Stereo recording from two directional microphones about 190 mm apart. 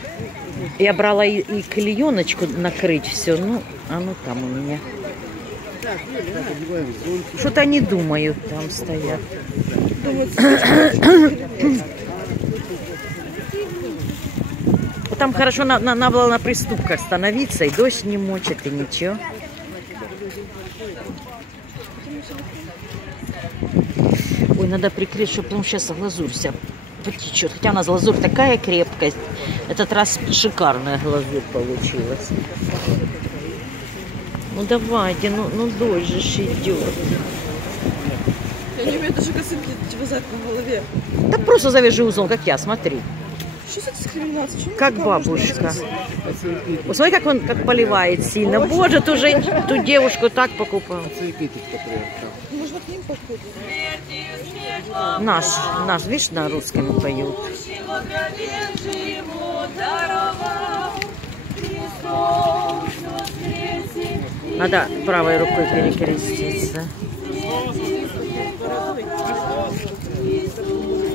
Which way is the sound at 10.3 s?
15° right (ahead or behind).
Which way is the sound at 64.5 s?
Centre (ahead or behind).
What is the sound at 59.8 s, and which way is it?
Speech, centre (ahead or behind).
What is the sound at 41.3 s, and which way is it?
Speech, 20° right (ahead or behind).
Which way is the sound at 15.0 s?
10° right (ahead or behind).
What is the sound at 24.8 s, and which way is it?
Speech, 20° right (ahead or behind).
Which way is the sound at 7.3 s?
15° right (ahead or behind).